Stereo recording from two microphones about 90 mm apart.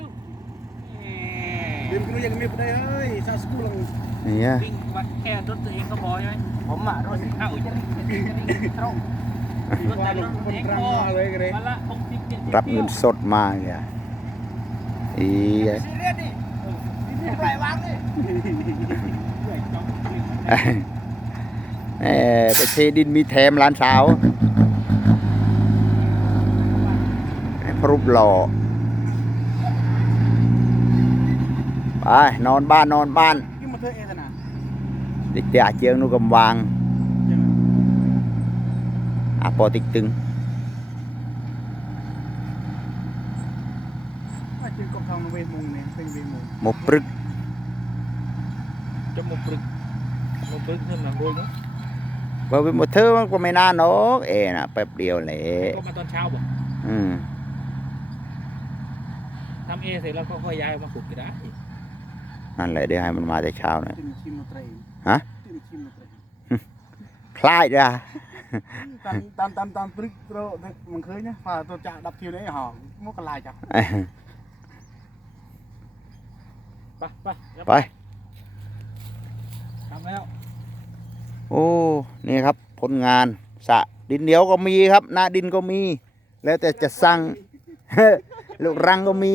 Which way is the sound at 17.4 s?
5° right (ahead or behind).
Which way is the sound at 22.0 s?
15° left (ahead or behind).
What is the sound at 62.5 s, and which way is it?
Speech, 20° left (ahead or behind).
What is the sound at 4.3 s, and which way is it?
Speech, 40° left (ahead or behind).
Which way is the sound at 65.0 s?
25° left (ahead or behind).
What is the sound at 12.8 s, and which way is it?
Speech, 30° left (ahead or behind).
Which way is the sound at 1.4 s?
35° right (ahead or behind).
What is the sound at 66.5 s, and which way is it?
Speech, 25° left (ahead or behind).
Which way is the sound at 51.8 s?
15° left (ahead or behind).